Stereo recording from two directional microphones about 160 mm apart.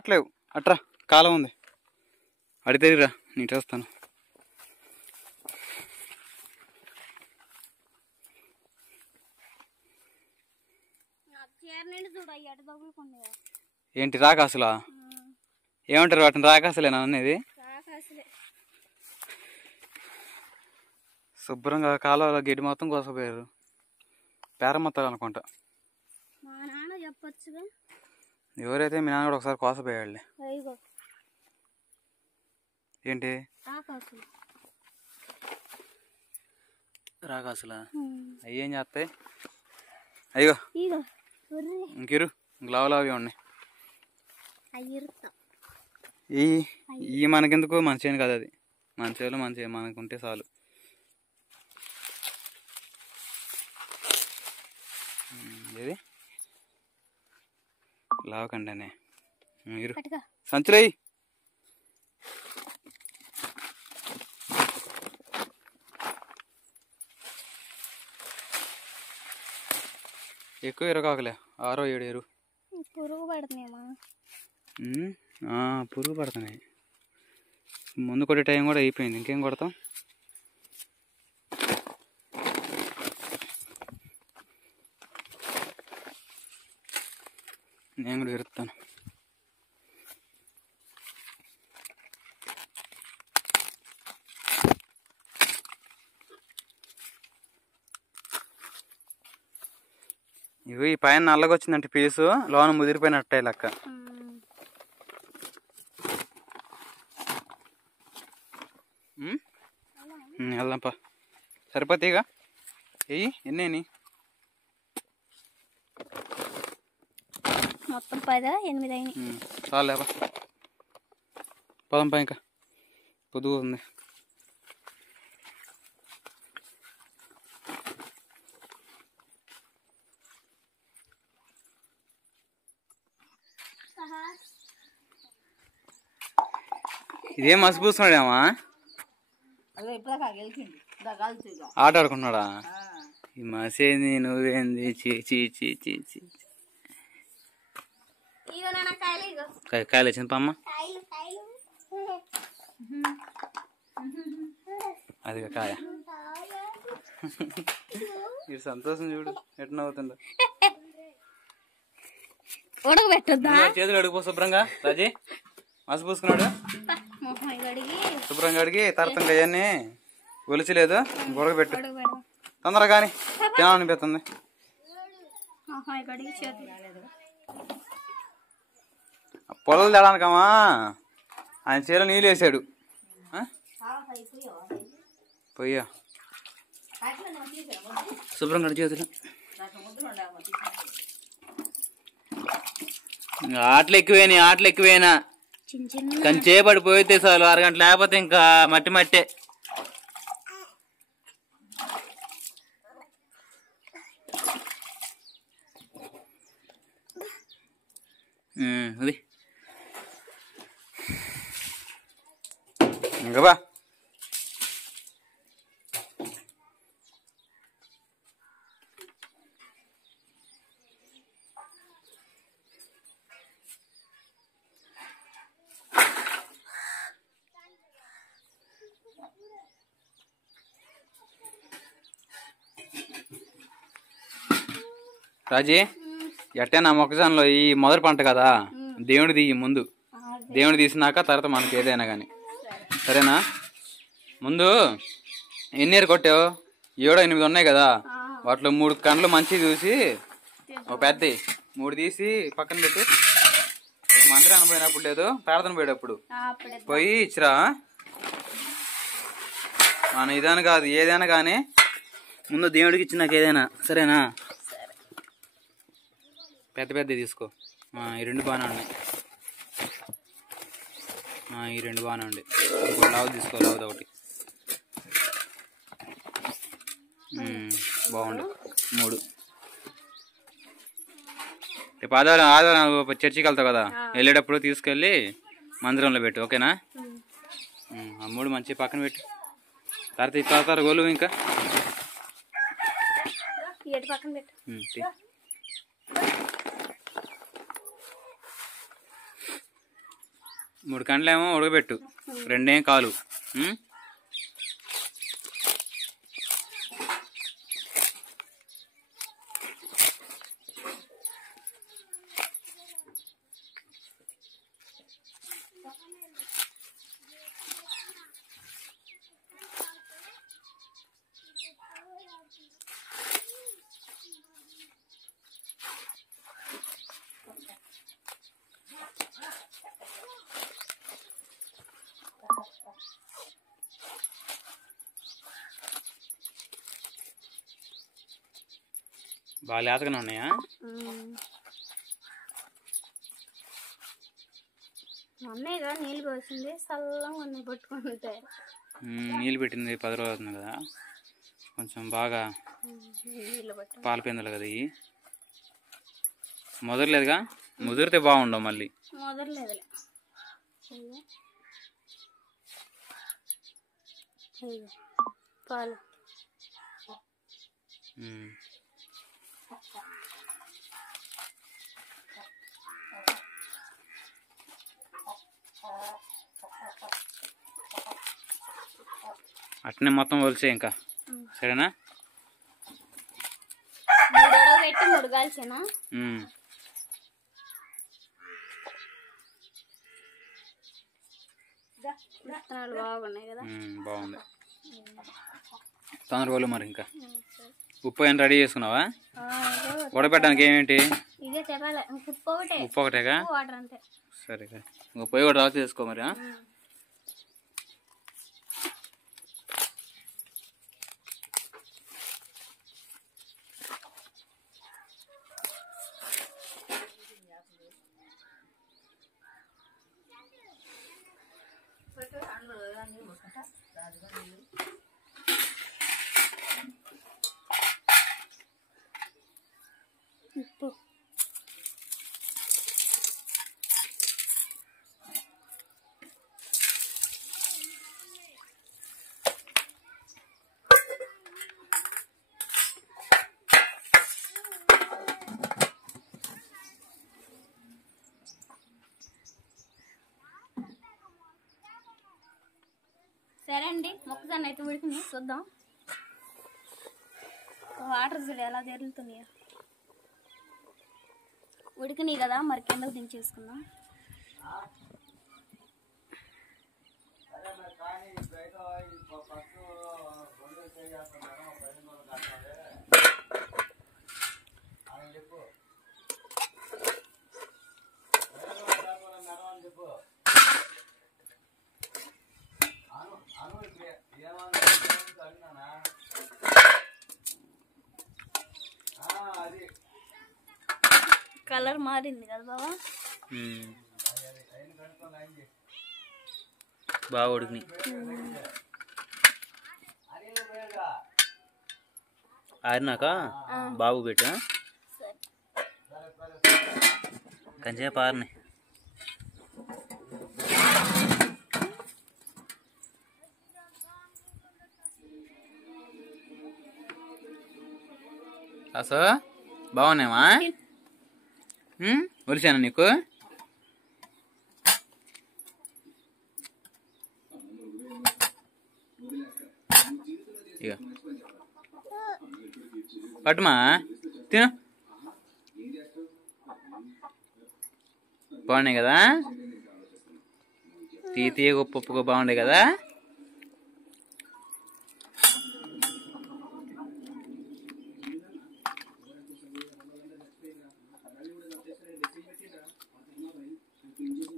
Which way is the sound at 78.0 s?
5° left (ahead or behind).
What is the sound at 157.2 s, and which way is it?
Speech, 10° right (ahead or behind).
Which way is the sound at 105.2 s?
25° left (ahead or behind).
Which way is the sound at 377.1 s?
15° left (ahead or behind).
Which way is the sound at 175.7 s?
20° left (ahead or behind).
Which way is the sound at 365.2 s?
10° left (ahead or behind).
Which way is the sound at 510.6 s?
40° left (ahead or behind).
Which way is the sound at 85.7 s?
Centre (ahead or behind).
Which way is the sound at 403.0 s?
Centre (ahead or behind).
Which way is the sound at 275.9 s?
45° left (ahead or behind).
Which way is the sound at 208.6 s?
Centre (ahead or behind).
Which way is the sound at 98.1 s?
15° right (ahead or behind).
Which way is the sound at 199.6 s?
25° left (ahead or behind).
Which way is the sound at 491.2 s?
25° left (ahead or behind).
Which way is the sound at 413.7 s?
15° left (ahead or behind).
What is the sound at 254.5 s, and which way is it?
Speech, 15° right (ahead or behind).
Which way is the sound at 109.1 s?
20° left (ahead or behind).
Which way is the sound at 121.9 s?
30° left (ahead or behind).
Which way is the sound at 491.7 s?
40° left (ahead or behind).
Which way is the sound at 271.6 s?
5° right (ahead or behind).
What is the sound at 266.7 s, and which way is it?
Speech, 5° right (ahead or behind).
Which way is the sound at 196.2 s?
Centre (ahead or behind).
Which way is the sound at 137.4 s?
10° left (ahead or behind).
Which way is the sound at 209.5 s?
10° left (ahead or behind).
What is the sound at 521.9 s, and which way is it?
Speech, 10° left (ahead or behind).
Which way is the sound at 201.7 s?
20° left (ahead or behind).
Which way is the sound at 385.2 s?
40° left (ahead or behind).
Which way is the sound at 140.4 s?
65° left (ahead or behind).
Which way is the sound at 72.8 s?
55° left (ahead or behind).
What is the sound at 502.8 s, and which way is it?
Speech, centre (ahead or behind).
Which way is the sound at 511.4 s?
5° left (ahead or behind).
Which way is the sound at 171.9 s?
20° left (ahead or behind).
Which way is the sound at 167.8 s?
35° left (ahead or behind).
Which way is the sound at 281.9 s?
Centre (ahead or behind).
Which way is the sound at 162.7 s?
55° left (ahead or behind).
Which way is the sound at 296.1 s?
35° left (ahead or behind).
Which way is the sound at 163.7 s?
15° right (ahead or behind).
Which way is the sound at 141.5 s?
5° left (ahead or behind).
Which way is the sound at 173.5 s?
10° left (ahead or behind).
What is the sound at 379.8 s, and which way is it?
Speech, centre (ahead or behind).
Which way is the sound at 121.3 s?
Centre (ahead or behind).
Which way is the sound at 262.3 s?
15° left (ahead or behind).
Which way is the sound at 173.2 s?
30° left (ahead or behind).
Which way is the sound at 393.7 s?
5° right (ahead or behind).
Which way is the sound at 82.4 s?
30° left (ahead or behind).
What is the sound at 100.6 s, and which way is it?
A man's voice, 10° left (ahead or behind).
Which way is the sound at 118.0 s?
25° left (ahead or behind).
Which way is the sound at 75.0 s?
15° left (ahead or behind).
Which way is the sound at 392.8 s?
15° left (ahead or behind).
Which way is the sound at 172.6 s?
Centre (ahead or behind).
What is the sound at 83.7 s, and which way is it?
Keys jangling, 10° right (ahead or behind).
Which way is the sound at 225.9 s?
10° left (ahead or behind).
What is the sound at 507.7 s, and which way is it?
Speech, centre (ahead or behind).